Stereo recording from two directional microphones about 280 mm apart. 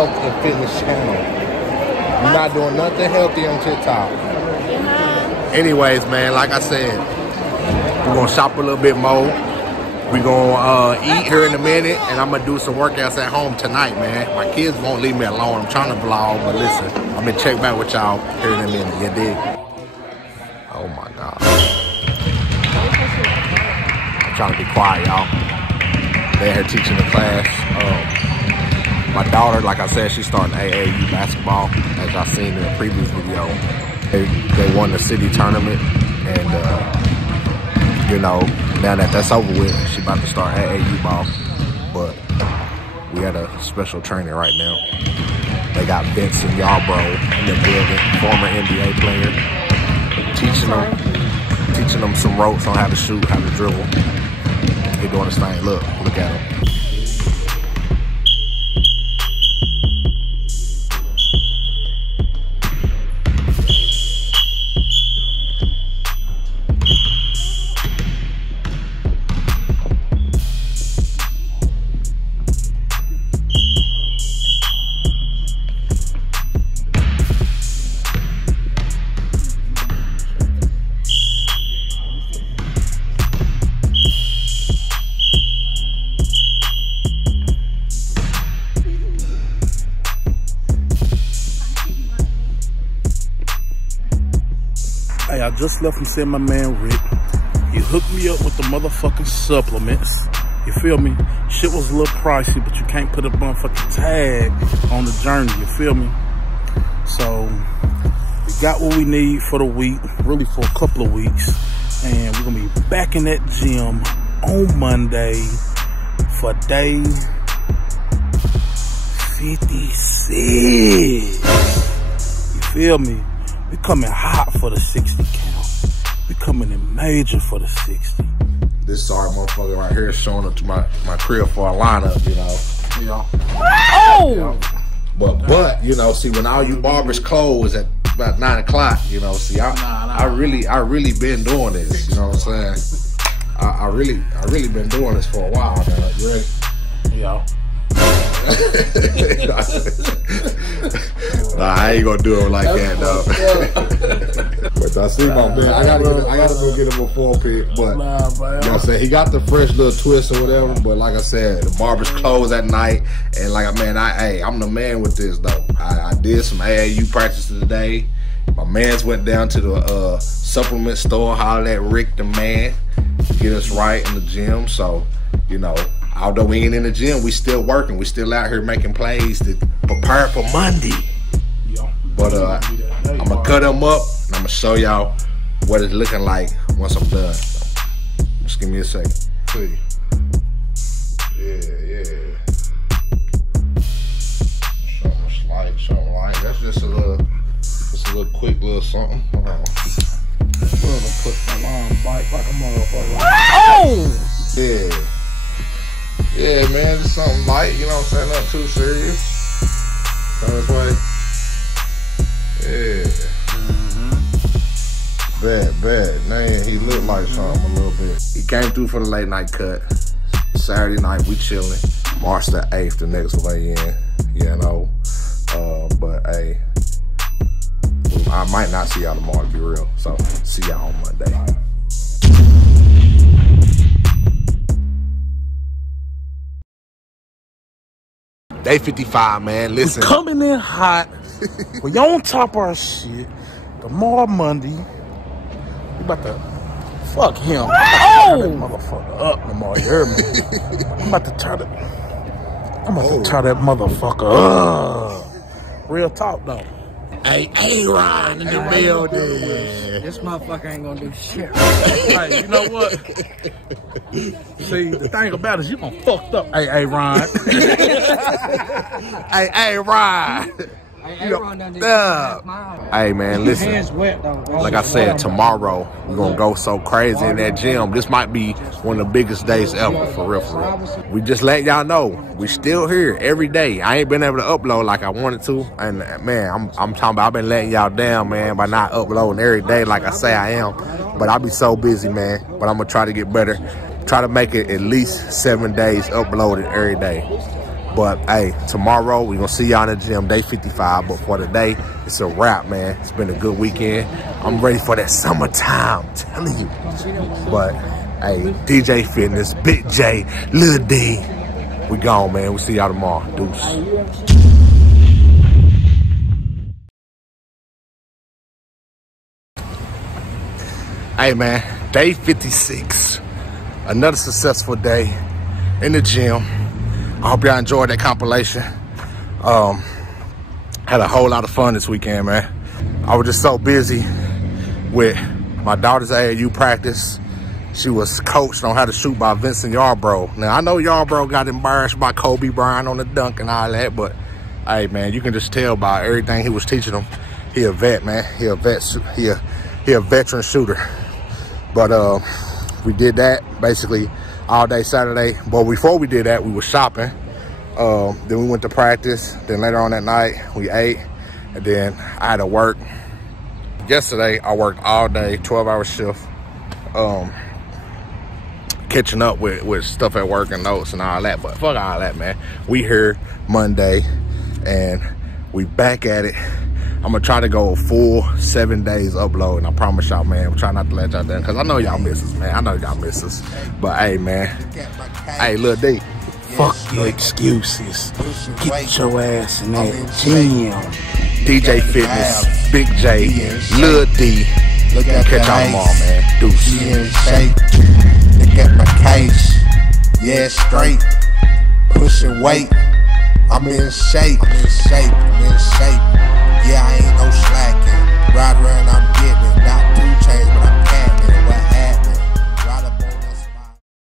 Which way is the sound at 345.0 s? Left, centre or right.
Centre.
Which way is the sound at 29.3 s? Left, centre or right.
Centre.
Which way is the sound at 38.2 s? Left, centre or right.
Centre.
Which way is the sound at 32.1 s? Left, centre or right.
Centre.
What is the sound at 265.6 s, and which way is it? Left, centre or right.
Speech, centre.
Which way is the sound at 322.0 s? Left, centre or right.
Centre.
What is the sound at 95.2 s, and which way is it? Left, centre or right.
Speech, centre.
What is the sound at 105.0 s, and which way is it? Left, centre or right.
Music, centre.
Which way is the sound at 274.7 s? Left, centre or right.
Centre.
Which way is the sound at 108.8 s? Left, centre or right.
Centre.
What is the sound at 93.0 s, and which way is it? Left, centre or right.
Music, centre.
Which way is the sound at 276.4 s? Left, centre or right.
Centre.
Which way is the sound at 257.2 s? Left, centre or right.
Centre.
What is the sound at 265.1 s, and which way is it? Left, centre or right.
Speech, centre.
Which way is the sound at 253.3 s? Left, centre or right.
Centre.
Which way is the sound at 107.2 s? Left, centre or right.
Centre.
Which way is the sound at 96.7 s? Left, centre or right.
Centre.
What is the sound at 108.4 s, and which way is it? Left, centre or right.
Music, centre.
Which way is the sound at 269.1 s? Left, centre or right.
Centre.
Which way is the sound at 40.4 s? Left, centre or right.
Centre.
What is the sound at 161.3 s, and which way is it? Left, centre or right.
Speech, centre.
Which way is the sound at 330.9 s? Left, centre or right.
Centre.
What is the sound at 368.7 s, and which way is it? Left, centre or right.
Speech, centre.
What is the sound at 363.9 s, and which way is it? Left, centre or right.
Speech, centre.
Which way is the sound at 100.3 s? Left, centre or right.
Centre.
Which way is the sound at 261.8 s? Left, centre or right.
Centre.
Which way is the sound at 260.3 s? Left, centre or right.
Centre.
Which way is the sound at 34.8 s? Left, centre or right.
Centre.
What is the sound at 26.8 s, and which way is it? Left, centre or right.
Speech, centre.